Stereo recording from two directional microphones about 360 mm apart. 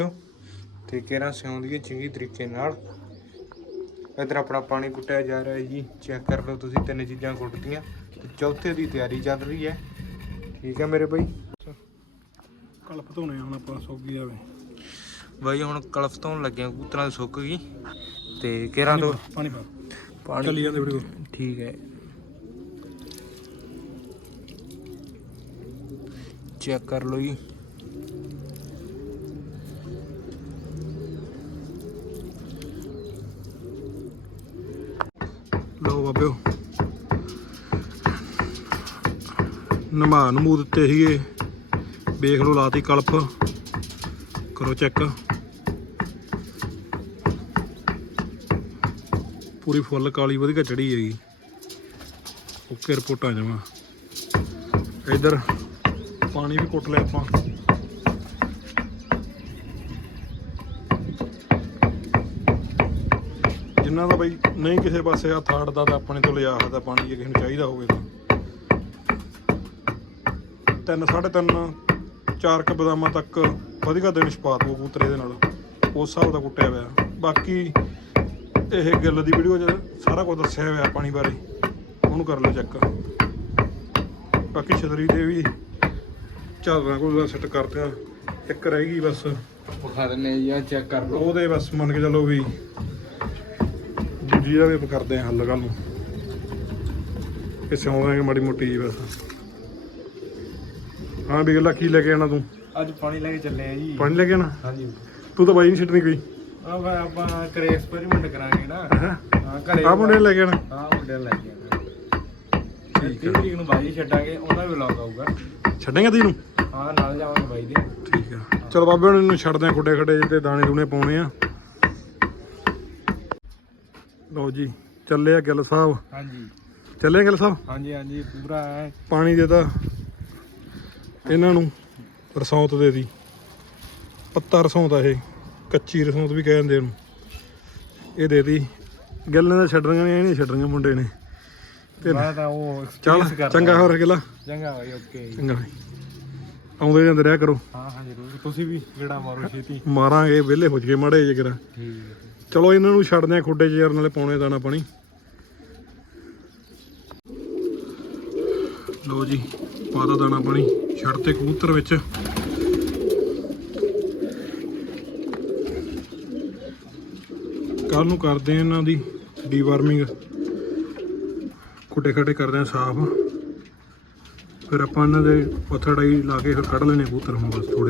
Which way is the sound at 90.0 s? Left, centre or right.
Right.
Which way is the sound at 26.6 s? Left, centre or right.
Centre.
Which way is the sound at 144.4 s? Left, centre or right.
Centre.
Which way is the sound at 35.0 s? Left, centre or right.
Centre.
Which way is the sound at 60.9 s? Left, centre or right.
Right.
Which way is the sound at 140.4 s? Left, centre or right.
Left.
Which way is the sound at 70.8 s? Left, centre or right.
Centre.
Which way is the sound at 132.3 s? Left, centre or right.
Centre.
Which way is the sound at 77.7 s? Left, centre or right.
Right.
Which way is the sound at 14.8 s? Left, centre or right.
Centre.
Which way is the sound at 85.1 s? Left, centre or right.
Centre.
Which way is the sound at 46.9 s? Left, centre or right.
Centre.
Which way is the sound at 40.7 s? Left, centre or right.
Centre.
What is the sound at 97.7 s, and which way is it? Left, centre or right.
Speech, centre.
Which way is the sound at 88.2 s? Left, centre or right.
Centre.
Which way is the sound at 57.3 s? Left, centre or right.
Right.